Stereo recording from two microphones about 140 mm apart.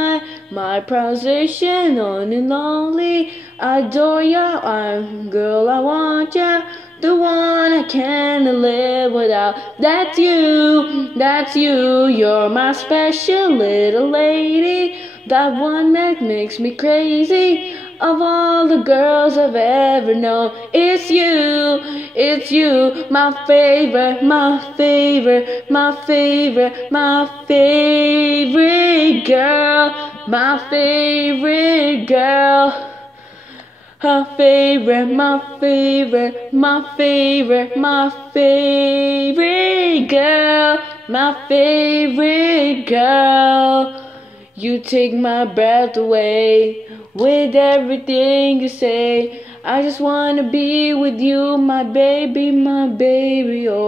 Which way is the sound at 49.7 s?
15° right (ahead or behind).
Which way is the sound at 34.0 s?
15° right (ahead or behind).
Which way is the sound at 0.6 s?
5° right (ahead or behind).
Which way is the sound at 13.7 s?
10° right (ahead or behind).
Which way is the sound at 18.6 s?
15° right (ahead or behind).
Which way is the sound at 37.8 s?
15° right (ahead or behind).